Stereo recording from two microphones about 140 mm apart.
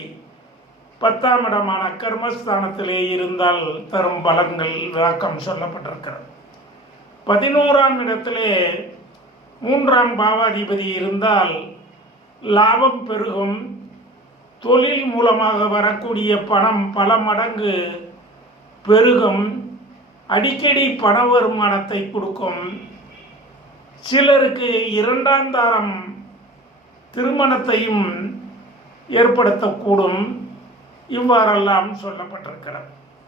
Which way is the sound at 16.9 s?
35° left (ahead or behind).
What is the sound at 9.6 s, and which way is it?
A man's voice, 35° left (ahead or behind).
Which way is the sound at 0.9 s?
35° left (ahead or behind).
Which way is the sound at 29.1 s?
35° left (ahead or behind).